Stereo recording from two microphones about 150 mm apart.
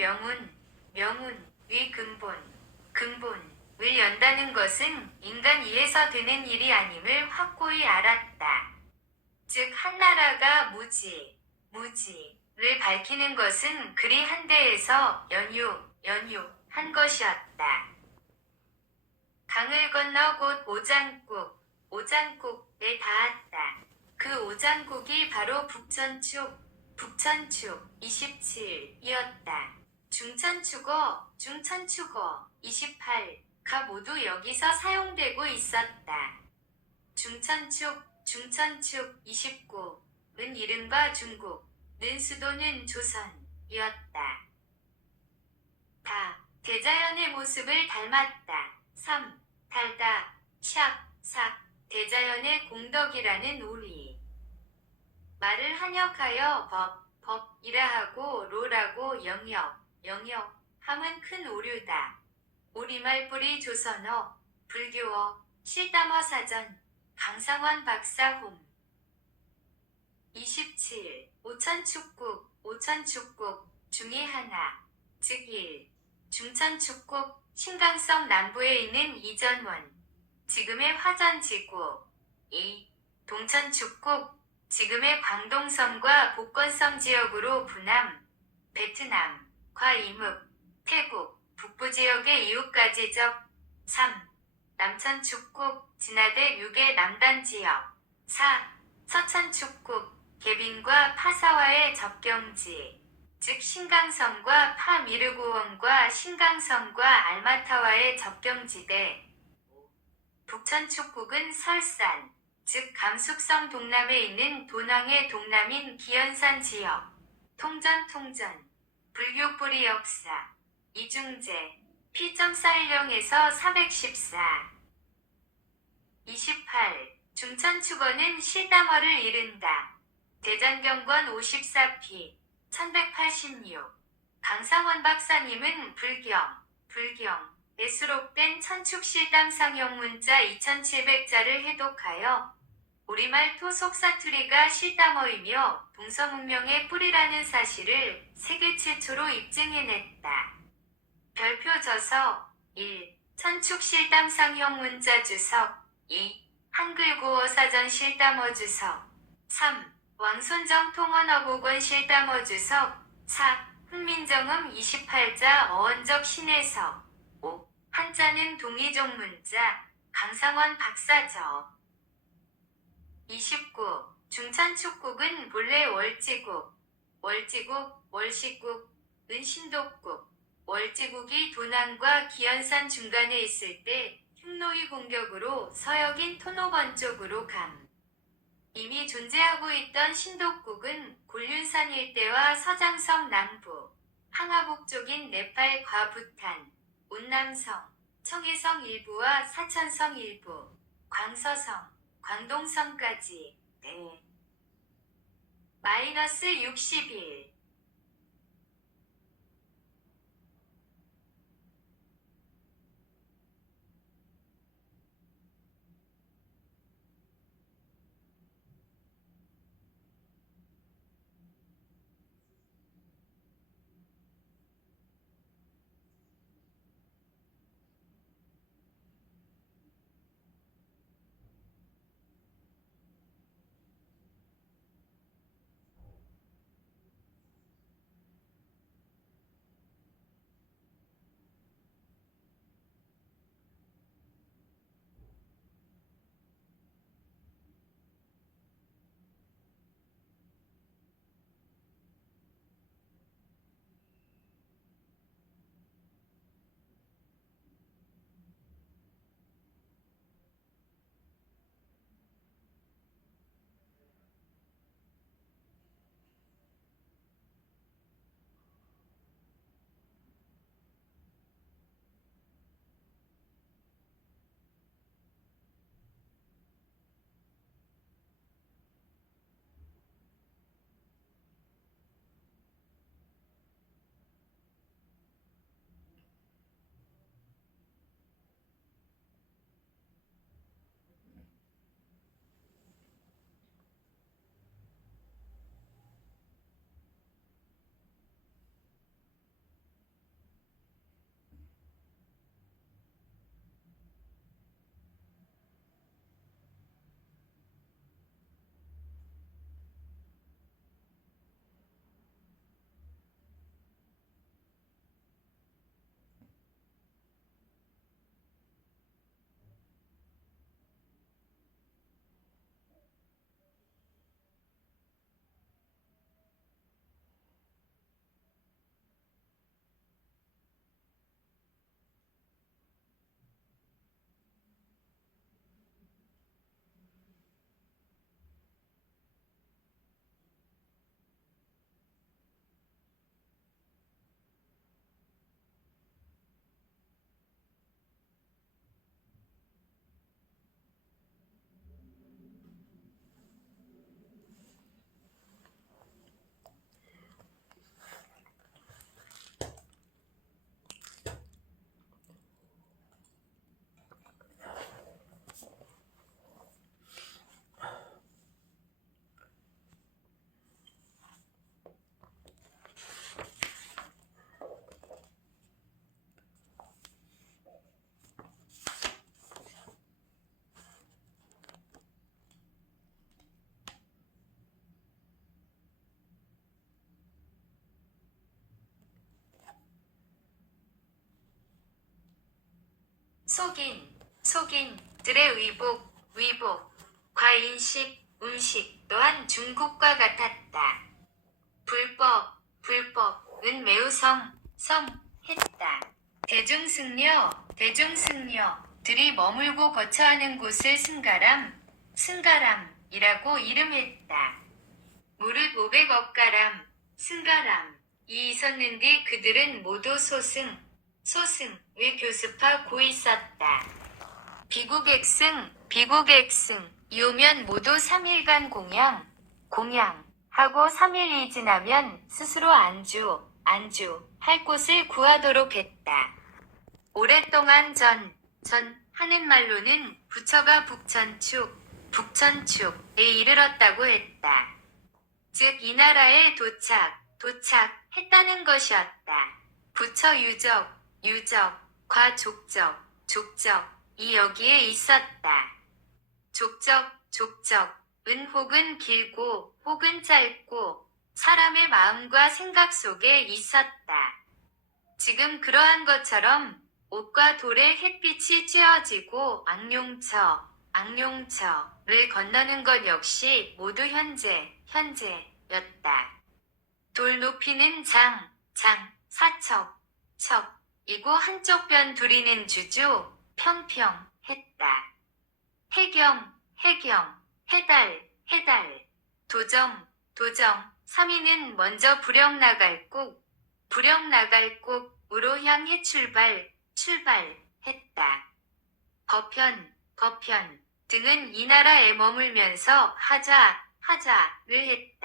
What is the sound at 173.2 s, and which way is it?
A woman's voice, 15° right (ahead or behind).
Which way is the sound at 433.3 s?
55° right (ahead or behind).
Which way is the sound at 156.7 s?
15° right (ahead or behind).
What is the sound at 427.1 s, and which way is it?
A woman's voice, 70° right (ahead or behind).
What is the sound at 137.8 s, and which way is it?
A woman's voice, 15° right (ahead or behind).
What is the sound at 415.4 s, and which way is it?
A woman's voice, 55° right (ahead or behind).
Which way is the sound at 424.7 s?
35° right (ahead or behind).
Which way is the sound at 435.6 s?
70° right (ahead or behind).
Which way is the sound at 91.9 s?
15° right (ahead or behind).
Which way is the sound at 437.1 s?
35° right (ahead or behind).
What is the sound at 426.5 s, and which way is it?
A woman's voice, 20° right (ahead or behind).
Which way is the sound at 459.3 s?
25° right (ahead or behind).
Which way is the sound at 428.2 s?
20° right (ahead or behind).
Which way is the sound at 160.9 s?
15° right (ahead or behind).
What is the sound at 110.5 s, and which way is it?
A woman's voice, 15° right (ahead or behind).